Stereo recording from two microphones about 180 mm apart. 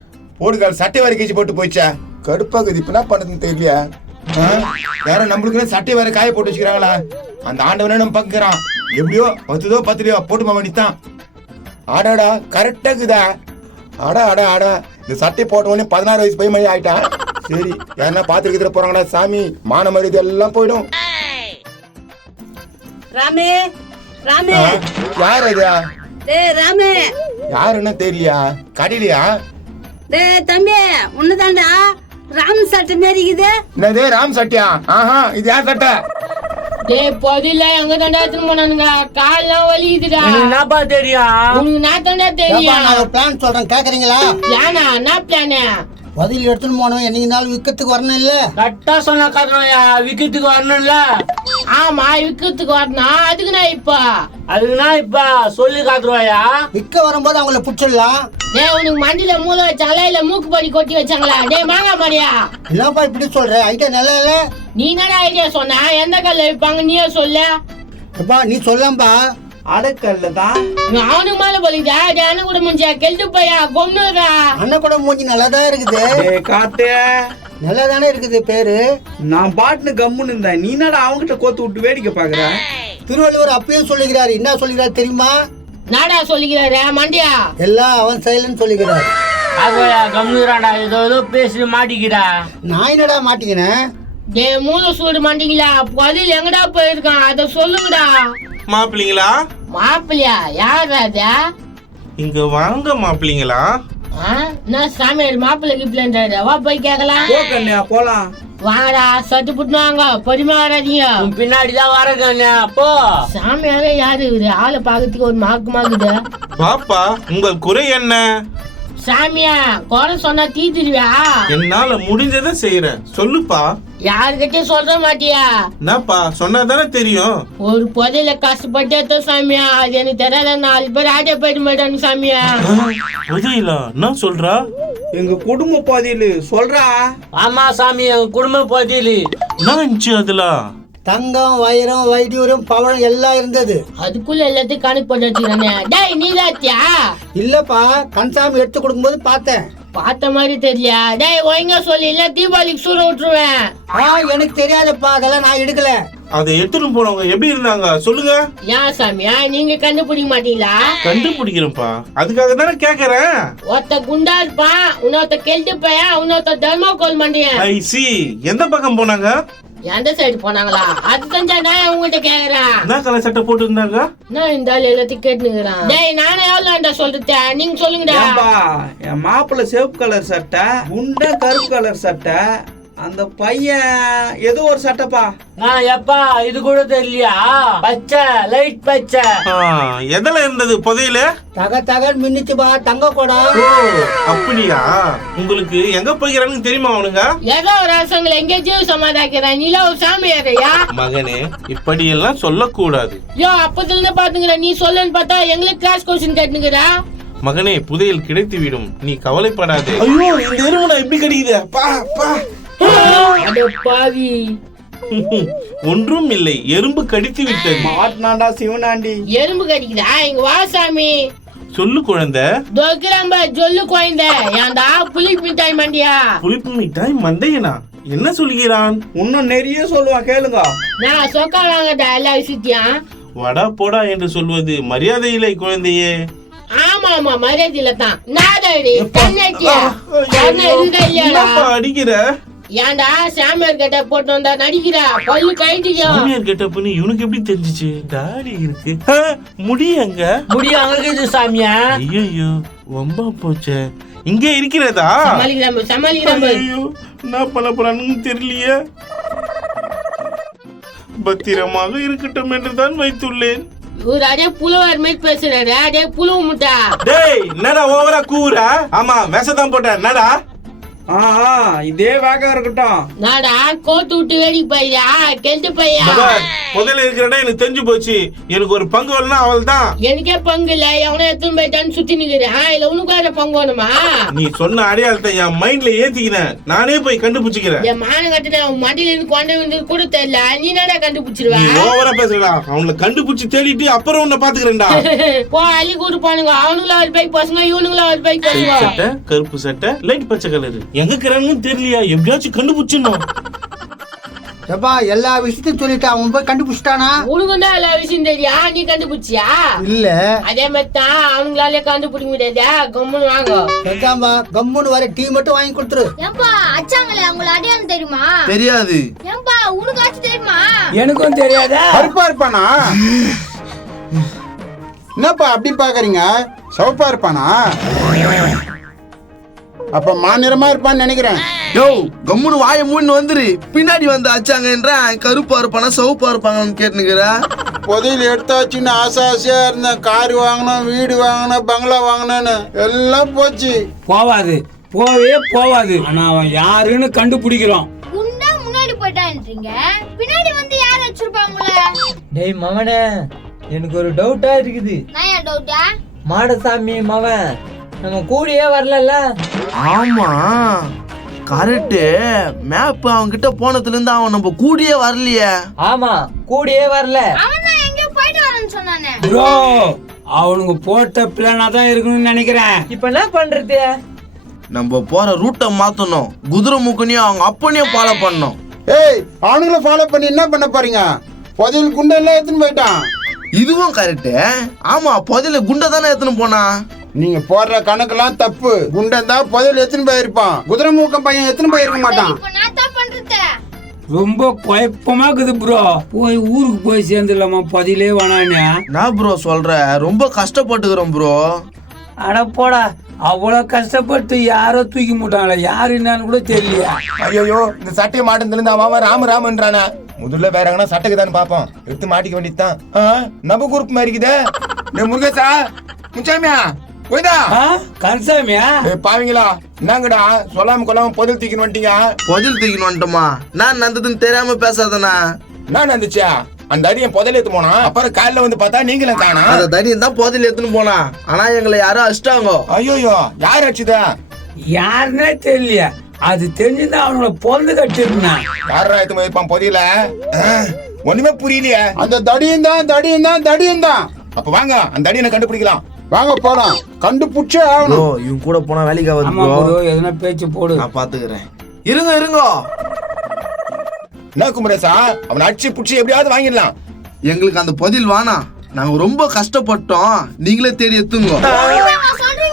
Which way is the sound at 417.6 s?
30° right (ahead or behind).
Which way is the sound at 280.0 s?
35° right (ahead or behind).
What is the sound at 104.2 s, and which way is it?
A woman's voice, 25° right (ahead or behind).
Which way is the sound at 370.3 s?
35° right (ahead or behind).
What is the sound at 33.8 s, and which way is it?
Speech, 20° right (ahead or behind).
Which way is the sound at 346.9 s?
50° right (ahead or behind).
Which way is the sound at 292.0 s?
30° left (ahead or behind).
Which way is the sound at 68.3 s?
50° right (ahead or behind).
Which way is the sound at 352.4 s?
25° right (ahead or behind).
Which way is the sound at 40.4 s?
10° right (ahead or behind).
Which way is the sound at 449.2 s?
20° right (ahead or behind).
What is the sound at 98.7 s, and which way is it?
Speech, centre (ahead or behind).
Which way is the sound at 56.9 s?
35° right (ahead or behind).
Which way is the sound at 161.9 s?
Centre (ahead or behind).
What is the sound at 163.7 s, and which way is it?
A woman's voice, 30° right (ahead or behind).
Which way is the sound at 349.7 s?
40° right (ahead or behind).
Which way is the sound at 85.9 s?
35° right (ahead or behind).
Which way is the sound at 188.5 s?
Centre (ahead or behind).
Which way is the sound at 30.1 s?
60° right (ahead or behind).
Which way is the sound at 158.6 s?
30° right (ahead or behind).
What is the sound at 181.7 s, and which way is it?
Speech, 60° right (ahead or behind).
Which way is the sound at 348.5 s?
35° right (ahead or behind).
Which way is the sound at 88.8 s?
Centre (ahead or behind).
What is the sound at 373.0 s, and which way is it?
Speech, 10° right (ahead or behind).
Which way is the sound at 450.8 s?
20° left (ahead or behind).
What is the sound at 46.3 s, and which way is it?
Speech, 30° right (ahead or behind).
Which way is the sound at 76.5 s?
65° right (ahead or behind).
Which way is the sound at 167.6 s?
Centre (ahead or behind).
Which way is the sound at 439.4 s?
40° right (ahead or behind).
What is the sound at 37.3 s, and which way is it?
Speech, 30° right (ahead or behind).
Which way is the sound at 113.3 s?
40° right (ahead or behind).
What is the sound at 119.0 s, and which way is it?
A woman's voice, 25° right (ahead or behind).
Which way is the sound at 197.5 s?
30° right (ahead or behind).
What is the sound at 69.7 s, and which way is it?
Speech, 45° right (ahead or behind).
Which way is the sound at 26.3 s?
50° right (ahead or behind).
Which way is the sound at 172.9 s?
15° left (ahead or behind).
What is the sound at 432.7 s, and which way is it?
Speech, 40° right (ahead or behind).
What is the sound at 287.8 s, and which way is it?
Speech, 45° right (ahead or behind).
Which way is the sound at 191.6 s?
35° right (ahead or behind).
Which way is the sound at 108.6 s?
25° right (ahead or behind).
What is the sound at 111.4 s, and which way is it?
A woman's voice, 20° right (ahead or behind).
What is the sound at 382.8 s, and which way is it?
Speech, centre (ahead or behind).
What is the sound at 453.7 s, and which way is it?
Music, 5° right (ahead or behind).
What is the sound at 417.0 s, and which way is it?
Speech, 15° right (ahead or behind).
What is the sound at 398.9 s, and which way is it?
Speech, 5° left (ahead or behind).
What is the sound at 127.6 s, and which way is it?
Speech, 30° right (ahead or behind).